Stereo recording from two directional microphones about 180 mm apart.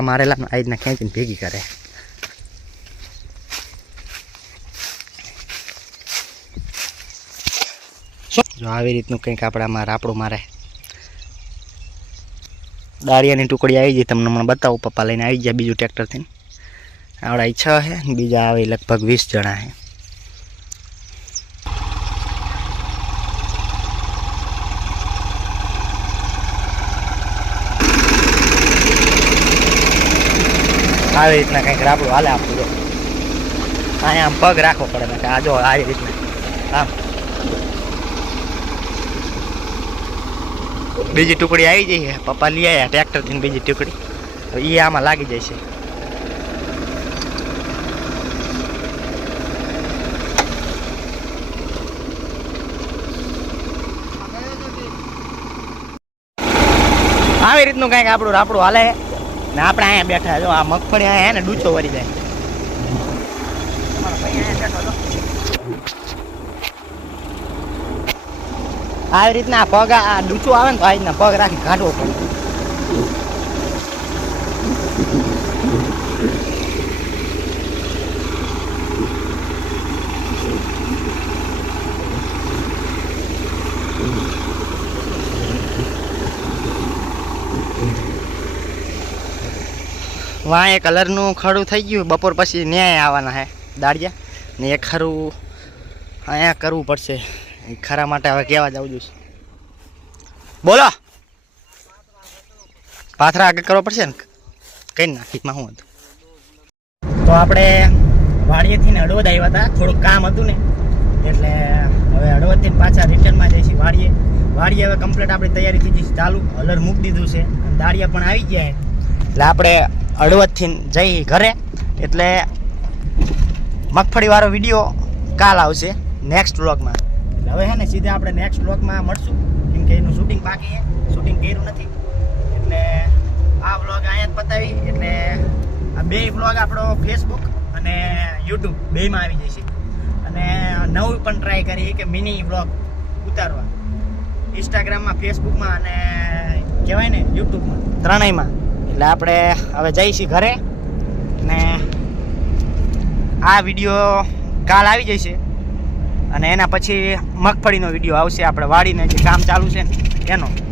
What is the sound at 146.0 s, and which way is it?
Speech, 10° left (ahead or behind).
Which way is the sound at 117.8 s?
15° left (ahead or behind).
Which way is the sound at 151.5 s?
25° left (ahead or behind).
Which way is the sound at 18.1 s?
40° left (ahead or behind).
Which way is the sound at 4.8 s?
5° right (ahead or behind).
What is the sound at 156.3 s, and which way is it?
Speech, 10° left (ahead or behind).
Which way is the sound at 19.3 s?
15° left (ahead or behind).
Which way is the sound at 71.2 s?
15° left (ahead or behind).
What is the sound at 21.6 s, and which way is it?
Vehicle, centre (ahead or behind).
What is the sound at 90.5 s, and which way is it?
Speech, centre (ahead or behind).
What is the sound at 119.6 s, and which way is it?
A man's voice, 35° left (ahead or behind).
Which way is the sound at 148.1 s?
10° right (ahead or behind).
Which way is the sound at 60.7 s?
25° right (ahead or behind).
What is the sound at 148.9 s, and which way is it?
Speech, 25° right (ahead or behind).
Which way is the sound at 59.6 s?
5° right (ahead or behind).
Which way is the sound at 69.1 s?
15° right (ahead or behind).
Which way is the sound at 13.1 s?
20° left (ahead or behind).